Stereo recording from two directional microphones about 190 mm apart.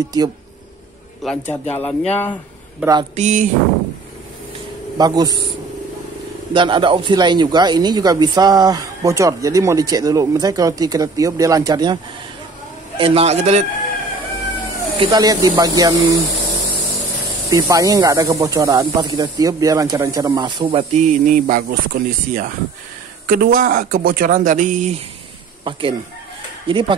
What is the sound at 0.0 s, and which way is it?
Speech, 20° right (ahead or behind).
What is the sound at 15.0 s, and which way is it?
Speech, 20° right (ahead or behind).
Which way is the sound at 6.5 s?
25° right (ahead or behind).